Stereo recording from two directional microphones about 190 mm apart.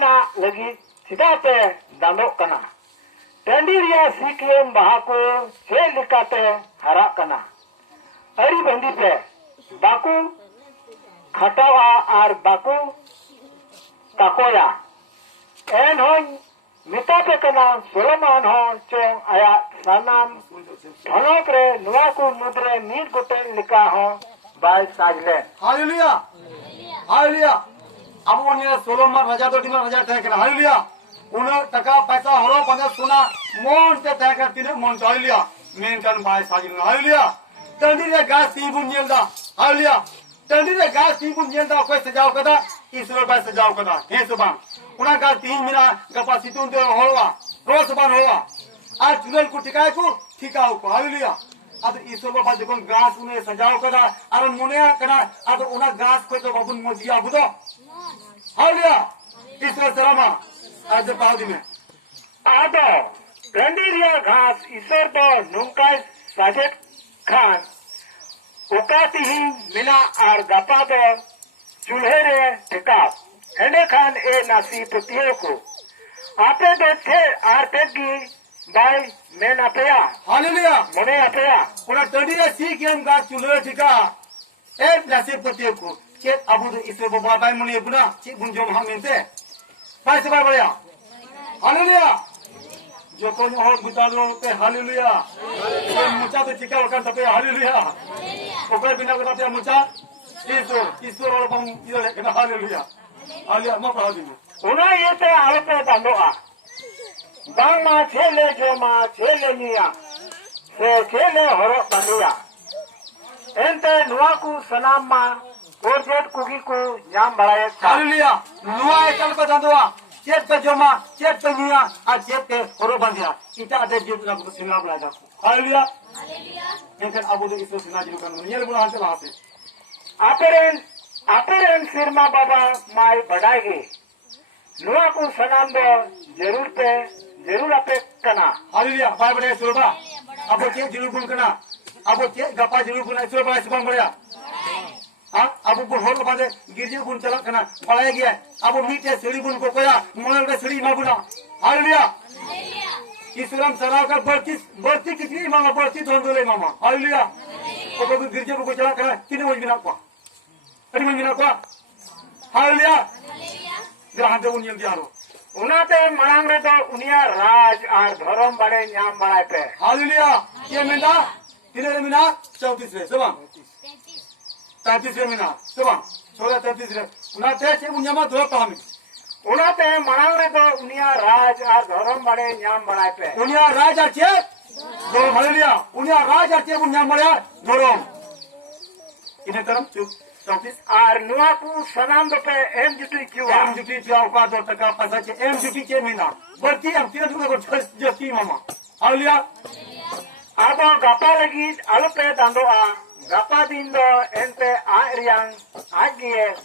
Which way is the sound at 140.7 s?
60° left (ahead or behind).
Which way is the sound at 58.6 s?
50° left (ahead or behind).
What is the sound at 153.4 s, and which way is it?
Speech, 50° left (ahead or behind).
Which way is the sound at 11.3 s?
35° left (ahead or behind).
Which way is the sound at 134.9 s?
40° left (ahead or behind).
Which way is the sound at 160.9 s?
50° left (ahead or behind).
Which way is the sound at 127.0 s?
40° left (ahead or behind).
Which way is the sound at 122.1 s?
20° left (ahead or behind).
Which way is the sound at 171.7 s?
45° left (ahead or behind).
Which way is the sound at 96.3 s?
35° left (ahead or behind).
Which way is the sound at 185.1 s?
50° left (ahead or behind).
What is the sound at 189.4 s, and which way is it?
Speech, 50° left (ahead or behind).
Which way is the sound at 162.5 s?
50° left (ahead or behind).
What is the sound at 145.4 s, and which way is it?
Speech, 50° left (ahead or behind).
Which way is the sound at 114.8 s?
25° left (ahead or behind).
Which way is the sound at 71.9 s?
45° left (ahead or behind).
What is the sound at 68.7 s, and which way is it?
Speech, 45° left (ahead or behind).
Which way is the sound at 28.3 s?
30° left (ahead or behind).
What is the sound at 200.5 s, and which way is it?
Speech, 45° left (ahead or behind).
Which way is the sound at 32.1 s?
35° left (ahead or behind).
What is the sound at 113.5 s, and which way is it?
Speech, 25° left (ahead or behind).